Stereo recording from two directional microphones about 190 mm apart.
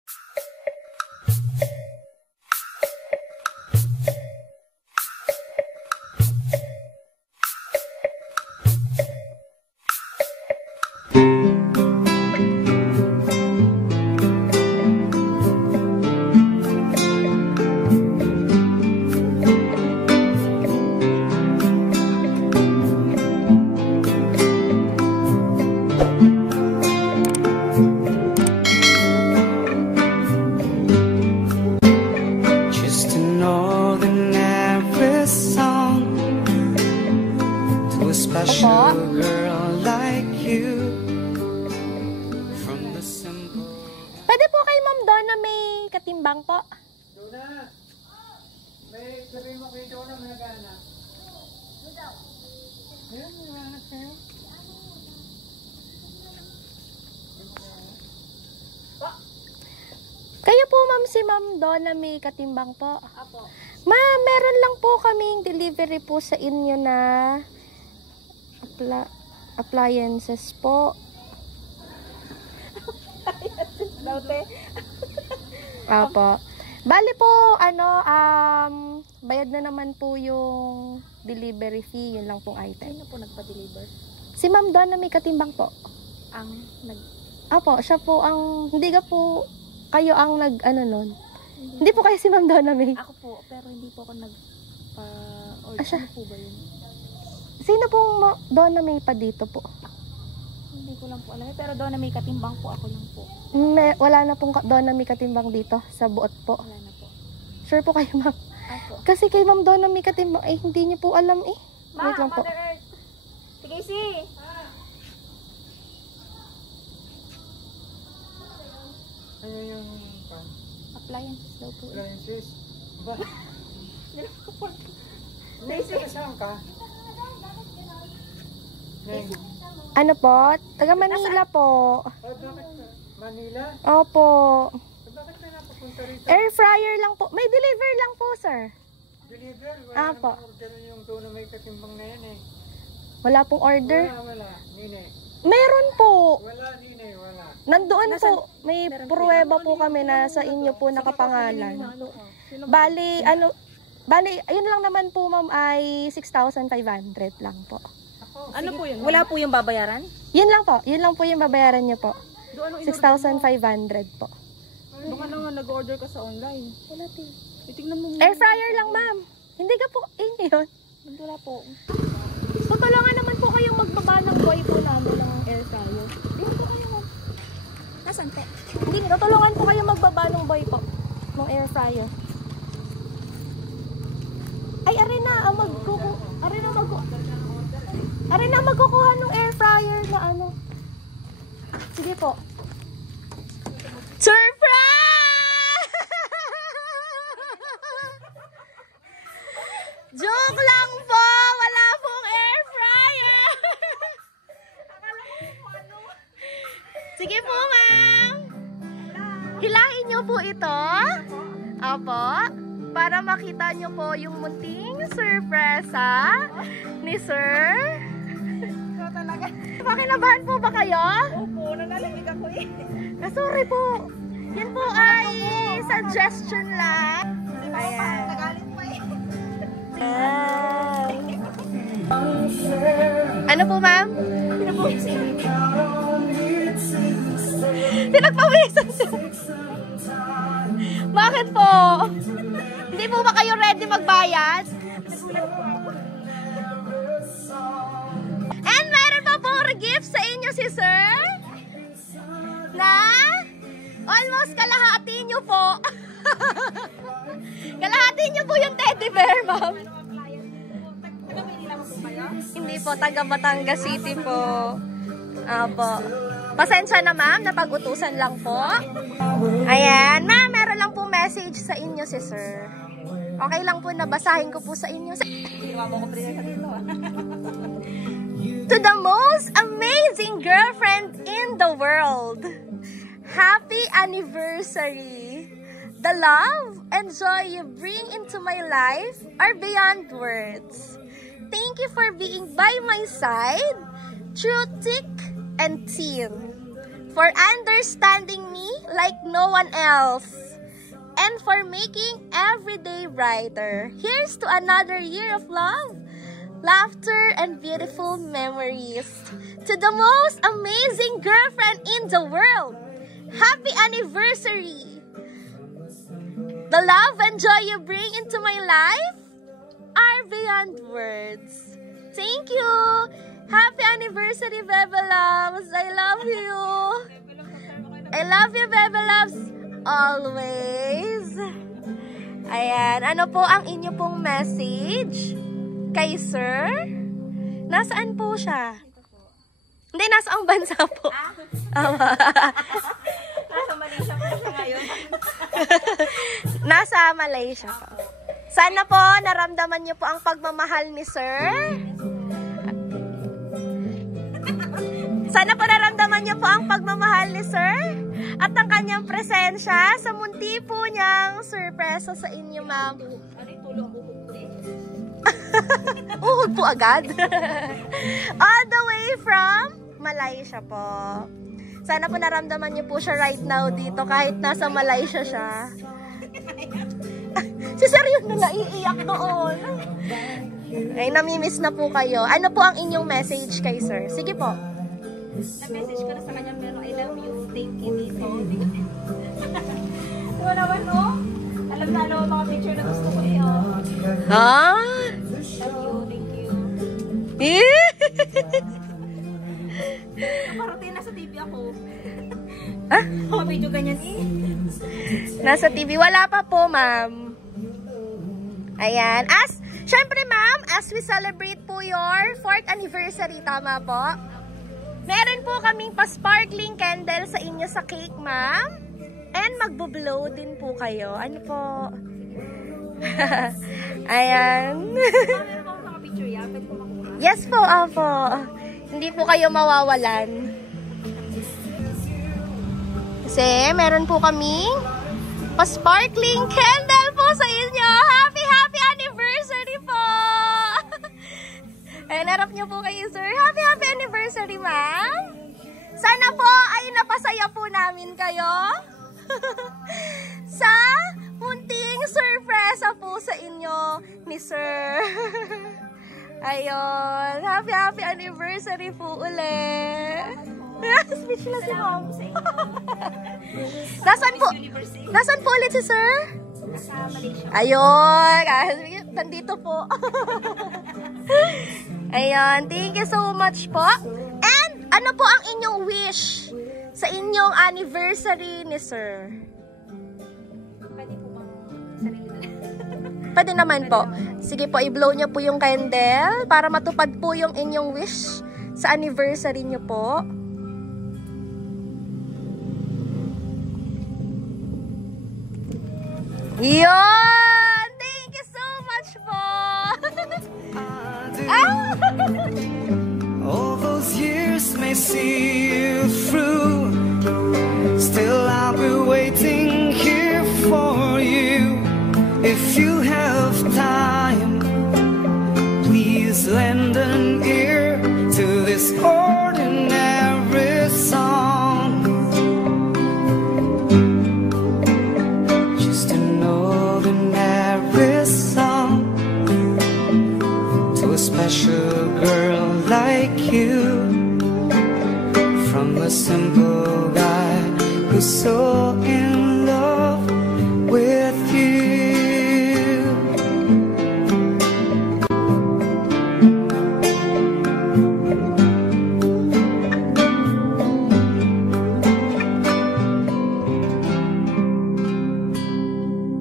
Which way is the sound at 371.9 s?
15° right (ahead or behind).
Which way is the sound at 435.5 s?
Centre (ahead or behind).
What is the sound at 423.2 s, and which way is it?
A woman's voice, 10° right (ahead or behind).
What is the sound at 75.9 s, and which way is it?
Speech, 50° right (ahead or behind).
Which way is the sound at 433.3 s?
Centre (ahead or behind).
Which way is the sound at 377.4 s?
20° right (ahead or behind).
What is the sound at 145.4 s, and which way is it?
A woman's voice, 60° right (ahead or behind).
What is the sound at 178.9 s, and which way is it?
Speech, 25° left (ahead or behind).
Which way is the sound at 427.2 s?
15° right (ahead or behind).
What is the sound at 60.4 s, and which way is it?
Speech, 55° right (ahead or behind).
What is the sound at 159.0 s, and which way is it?
Speech, 20° left (ahead or behind).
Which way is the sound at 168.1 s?
60° right (ahead or behind).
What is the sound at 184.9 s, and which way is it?
Speech, 30° left (ahead or behind).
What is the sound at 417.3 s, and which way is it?
A woman's voice, 10° right (ahead or behind).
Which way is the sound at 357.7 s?
Centre (ahead or behind).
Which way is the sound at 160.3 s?
60° right (ahead or behind).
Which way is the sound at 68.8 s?
45° right (ahead or behind).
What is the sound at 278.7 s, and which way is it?
A woman's voice, 10° right (ahead or behind).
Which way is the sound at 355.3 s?
5° right (ahead or behind).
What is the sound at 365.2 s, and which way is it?
Speech, 15° right (ahead or behind).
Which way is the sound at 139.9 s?
60° right (ahead or behind).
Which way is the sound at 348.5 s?
10° right (ahead or behind).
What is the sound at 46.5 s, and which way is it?
Speech, 60° right (ahead or behind).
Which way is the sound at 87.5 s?
55° right (ahead or behind).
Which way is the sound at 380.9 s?
10° right (ahead or behind).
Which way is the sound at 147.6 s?
60° right (ahead or behind).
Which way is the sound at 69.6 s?
45° right (ahead or behind).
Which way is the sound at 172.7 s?
40° left (ahead or behind).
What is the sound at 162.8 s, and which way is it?
Speech, 60° right (ahead or behind).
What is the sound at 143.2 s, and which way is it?
A woman's voice, 60° right (ahead or behind).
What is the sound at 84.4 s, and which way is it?
Speech, 55° right (ahead or behind).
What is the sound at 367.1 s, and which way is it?
Speech, 5° right (ahead or behind).